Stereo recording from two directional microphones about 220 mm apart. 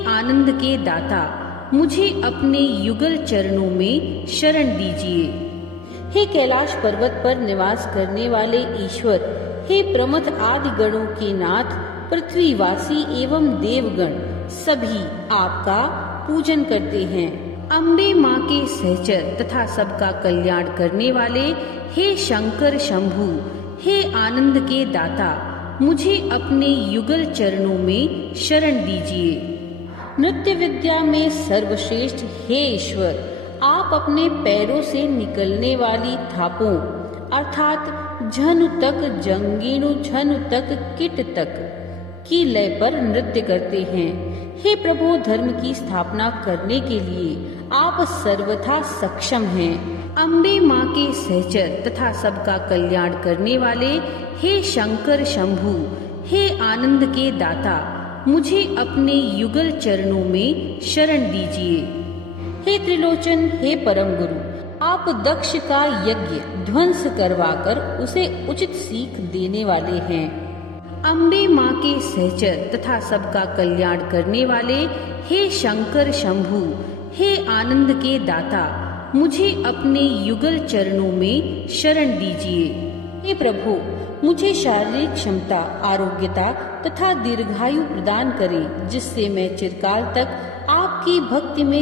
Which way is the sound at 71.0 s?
40° left (ahead or behind).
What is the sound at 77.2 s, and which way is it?
Music, 45° left (ahead or behind).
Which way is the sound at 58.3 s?
40° left (ahead or behind).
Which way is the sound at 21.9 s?
40° left (ahead or behind).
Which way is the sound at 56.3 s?
45° left (ahead or behind).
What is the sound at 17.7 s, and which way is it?
A woman's voice, 45° left (ahead or behind).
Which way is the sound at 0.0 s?
45° left (ahead or behind).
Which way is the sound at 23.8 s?
45° left (ahead or behind).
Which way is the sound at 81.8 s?
40° left (ahead or behind).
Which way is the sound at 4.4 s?
40° left (ahead or behind).